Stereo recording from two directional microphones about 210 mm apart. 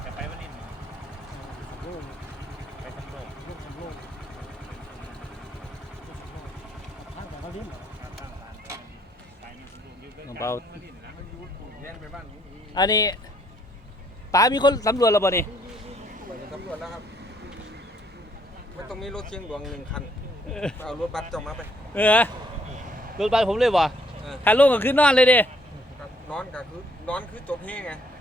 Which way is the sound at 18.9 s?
Centre (ahead or behind).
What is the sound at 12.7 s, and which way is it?
Speech, 20° left (ahead or behind).